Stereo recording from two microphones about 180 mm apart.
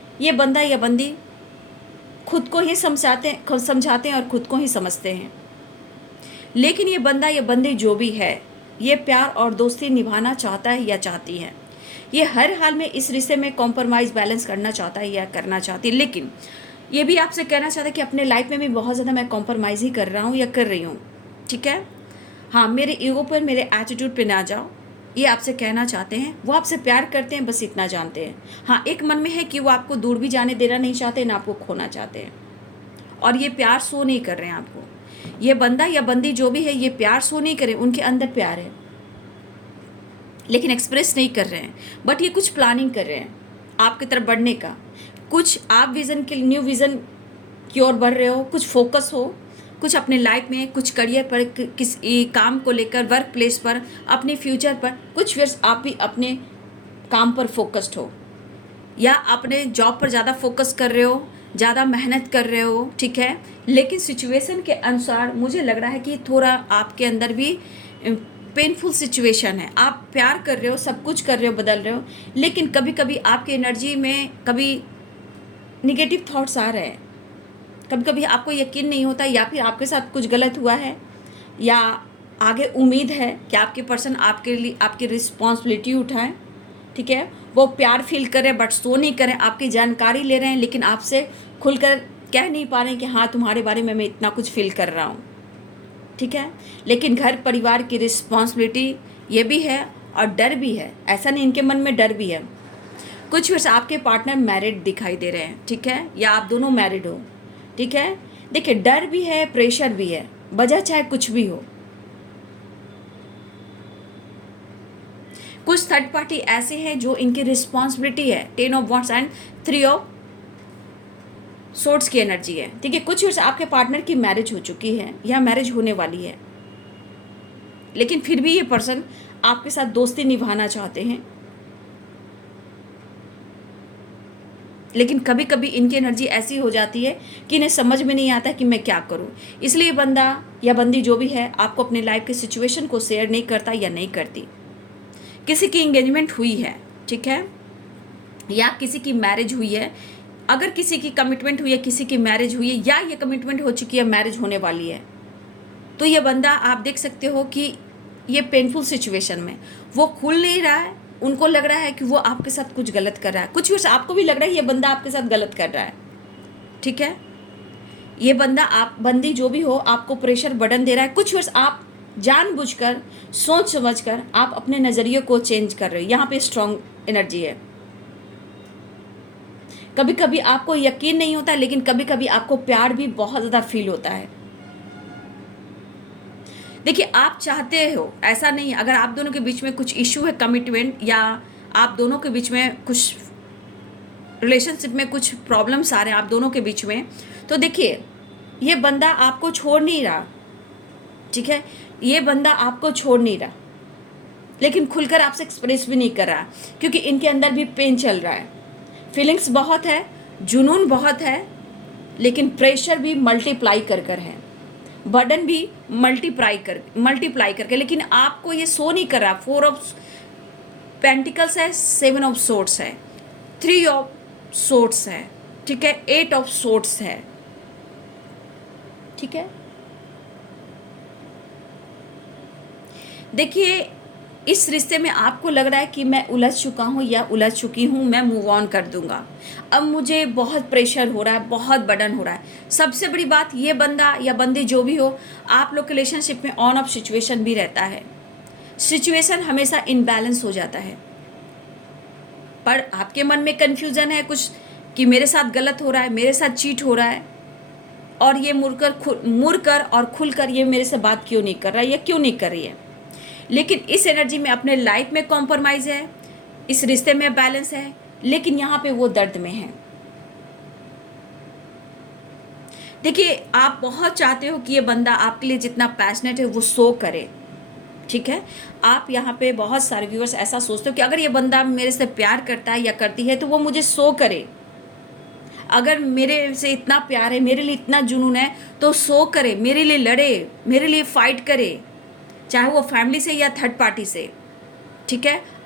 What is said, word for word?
ये बंदा या बंदी खुद को ही समझाते समझाते हैं और खुद को ही समझते हैं, लेकिन ये बंदा या बंदी जो भी है ये प्यार और दोस्ती निभाना चाहता है या चाहती है। ये हर हाल में इस रिश्ते में कॉम्प्रोमाइज़ बैलेंस करना चाहता है या करना चाहती है, लेकिन ये भी आपसे कहना चाहता है कि अपने लाइफ में भी बहुत ज़्यादा मैं कॉम्प्रोमाइज़ ही कर रहा हूँ या कर रही हूँ। ठीक है, हाँ, मेरे ईगो पर, मेरे एटीट्यूड पे ना जाओ, ये आपसे कहना चाहते हैं। वो आपसे प्यार करते हैं, बस इतना जानते हैं। हाँ, एक मन में है कि वो आपको दूर भी जाने देना नहीं चाहते, ना आपको खोना चाहते हैं, और ये प्यार शो नहीं कर रहे हैं आपको। ये बंदा या बंदी जो भी है ये प्यार शो नहीं करे, उनके अंदर प्यार है लेकिन एक्सप्रेस नहीं कर रहे हैं, बट ये कुछ प्लानिंग कर रहे हैं आपकी तरफ बढ़ने का। कुछ आप विज़न के न्यू विज़न की ओर बढ़ रहे हो, कुछ फोकस हो, कुछ अपने लाइफ में, कुछ करियर पर, किस काम को लेकर, वर्क प्लेस पर, अपने फ्यूचर पर, कुछ फिर आप भी अपने काम पर फोकस्ड हो या अपने जॉब पर ज़्यादा फोकस कर रहे हो, ज़्यादा मेहनत कर रहे हो। ठीक है, लेकिन सिचुएशन के अनुसार मुझे लग रहा है कि थोड़ा आपके अंदर भी पेनफुल सिचुएशन है। आप प्यार कर रहे हो, सब कुछ कर रहे हो, बदल रहे हो, लेकिन कभी कभी आपकी एनर्जी में कभी निगेटिव थॉट्स आ रहे हैं। कभी कभी आपको यकीन नहीं होता, या फिर आपके साथ कुछ गलत हुआ है, या आगे उम्मीद है कि आपके पर्सन आपके लिए आपकी रिस्पॉन्सिबिलिटी उठाएं। ठीक है, वो प्यार फील कर रहे हैं बट सो नहीं करें, आपकी जानकारी ले रहे हैं, लेकिन आपसे खुलकर कह नहीं पा रहे हैं कि हाँ तुम्हारे बारे में मैं इतना कुछ फील कर रहा हूँ। ठीक है, लेकिन घर परिवार की रिस्पॉन्सिबिलिटी ये भी है और डर भी है। ऐसा नहीं, इनके मन में डर भी है। कुछ वर्ष आपके पार्टनर मैरिड दिखाई दे रहे हैं। ठीक है, या आप दोनों मैरिड हो। ठीक है, देखिए डर भी है, प्रेशर भी है, वजह चाहे कुछ भी हो। कुछ थर्ड पार्टी ऐसे हैं जो इनकी रिस्पॉन्सिबिलिटी है, ten of wands and three of swords की एनर्जी है। ठीक है, कुछ वर्ष आपके पार्टनर की मैरिज हो चुकी है या मैरिज होने वाली है, लेकिन फिर भी ये पर्सन आपके साथ दोस्ती निभाना चाहते हैं, लेकिन कभी कभी इनकी एनर्जी ऐसी हो जाती है कि इन्हें समझ में नहीं आता कि मैं क्या करूं। इसलिए बंदा या बंदी जो भी है आपको अपने लाइफ के सिचुएशन को शेयर नहीं करता या नहीं करती। किसी की एंगेजमेंट हुई है, ठीक है, या किसी की मैरिज हुई है, अगर किसी की कमिटमेंट हुई है, किसी की मैरिज हुई है, या ये कमिटमेंट हो चुकी है, मैरिज होने वाली है, तो ये बंदा आप देख सकते हो कि ये पेनफुल सिचुएशन में वो खुल नहीं रहा है। उनको लग रहा है कि वो आपके साथ कुछ गलत कर रहा है, कुछ वर्ष आपको भी लग रहा है ये बंदा आपके साथ गलत कर रहा है। ठीक है, ये बंदा आप बंदी जो भी हो आपको प्रेशर बर्डन दे रहा है। कुछ वर्ष आप जानबूझकर सोच समझकर आप अपने नज़रिए को चेंज कर रहे हो। यहाँ पे स्ट्रॉन्ग एनर्जी है। कभी कभी आपको यकीन नहीं होता, लेकिन कभी कभी आपको प्यार भी बहुत ज़्यादा फील होता है। देखिए आप चाहते हो, ऐसा नहीं, अगर आप दोनों के बीच में कुछ इशू है, कमिटमेंट, या आप दोनों के बीच में कुछ रिलेशनशिप में कुछ प्रॉब्लम्स आ रहे हैं आप दोनों के बीच में, तो देखिए ये बंदा आपको छोड़ नहीं रहा। ठीक है, ये बंदा आपको छोड़ नहीं रहा, लेकिन खुलकर आपसे एक्सप्रेस भी नहीं कर रहा, क्योंकि इनके अंदर भी पेन चल रहा है, फीलिंग्स बहुत है, जुनून बहुत है, लेकिन प्रेशर भी मल्टीप्लाई कर कर है, बर्डन भी मल्टीप्लाई कर मल्टीप्लाई करके, लेकिन आपको ये सो नहीं कर रहा। फोर ऑफ पेंटिकल्स है, सेवन ऑफ सोर्ड्स है, थ्री ऑफ सोर्ड्स है, ठीक है, एट ऑफ सोर्ड्स है। ठीक है, देखिए इस रिश्ते में आपको लग रहा है कि मैं उलझ चुका हूँ या उलझ चुकी हूँ, मैं मूव ऑन कर दूंगा, अब मुझे बहुत प्रेशर हो रहा है, बहुत बर्डन हो रहा है। सबसे बड़ी बात, ये बंदा या बंदी जो भी हो, आप लोग के रिलेशनशिप में ऑन ऑफ सिचुएशन भी रहता है। सिचुएशन हमेशा इनबैलेंस हो जाता है, पर आपके मन में कन्फ्यूज़न है कुछ कि मेरे साथ गलत हो रहा है, मेरे साथ चीट हो रहा है, और ये मुड़कर मुड़कर और खुलकर ये मेरे से बात क्यों नहीं कर रहा है या क्यों नहीं कर रही है। लेकिन इस एनर्जी में अपने लाइफ में कॉम्प्रोमाइज़ है, इस रिश्ते में बैलेंस है, लेकिन यहाँ पे वो दर्द में है। देखिए आप बहुत चाहते हो कि ये बंदा आपके लिए जितना पैशनेट है वो शो करे। ठीक है, आप यहाँ पे बहुत सारे व्यूअर्स ऐसा सोचते हो कि अगर ये बंदा मेरे से प्यार करता है या करती है तो वो मुझे शो करे, अगर मेरे से इतना प्यार है, मेरे लिए इतना जुनून है, तो शो करे, मेरे लिए लड़े, मेरे लिए फाइट करे, चाहे वो फैमिली से या थर्ड पार्टी से। ठीक है,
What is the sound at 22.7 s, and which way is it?
A woman's voice, 45° left (ahead or behind).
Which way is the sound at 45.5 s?
50° left (ahead or behind).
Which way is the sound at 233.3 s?
50° left (ahead or behind).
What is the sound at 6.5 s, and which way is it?
A woman's voice, 50° left (ahead or behind).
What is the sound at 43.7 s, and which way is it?
A woman's voice, 50° left (ahead or behind).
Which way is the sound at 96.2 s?
40° left (ahead or behind).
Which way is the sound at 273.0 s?
55° left (ahead or behind).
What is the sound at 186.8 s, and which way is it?
A woman's voice, 50° left (ahead or behind).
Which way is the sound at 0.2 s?
35° left (ahead or behind).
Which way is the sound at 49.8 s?
50° left (ahead or behind).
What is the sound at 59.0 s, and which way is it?
A woman's voice, 50° left (ahead or behind).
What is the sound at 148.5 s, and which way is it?
A woman's voice, 55° left (ahead or behind).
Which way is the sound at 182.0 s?
40° left (ahead or behind).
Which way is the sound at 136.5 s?
40° left (ahead or behind).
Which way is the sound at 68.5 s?
50° left (ahead or behind).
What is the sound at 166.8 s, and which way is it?
A woman's voice, 50° left (ahead or behind).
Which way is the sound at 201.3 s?
40° left (ahead or behind).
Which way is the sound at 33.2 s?
50° left (ahead or behind).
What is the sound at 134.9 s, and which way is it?
A woman's voice, 45° left (ahead or behind).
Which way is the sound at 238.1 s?
55° left (ahead or behind).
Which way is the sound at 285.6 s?
45° left (ahead or behind).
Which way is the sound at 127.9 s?
50° left (ahead or behind).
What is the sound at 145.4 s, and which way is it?
A woman's voice, 55° left (ahead or behind).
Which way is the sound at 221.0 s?
50° left (ahead or behind).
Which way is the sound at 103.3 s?
55° left (ahead or behind).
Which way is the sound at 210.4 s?
50° left (ahead or behind).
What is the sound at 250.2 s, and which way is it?
A woman's voice, 45° left (ahead or behind).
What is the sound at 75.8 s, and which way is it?
A woman's voice, 40° left (ahead or behind).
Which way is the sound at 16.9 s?
55° left (ahead or behind).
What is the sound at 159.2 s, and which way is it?
A woman's voice, 45° left (ahead or behind).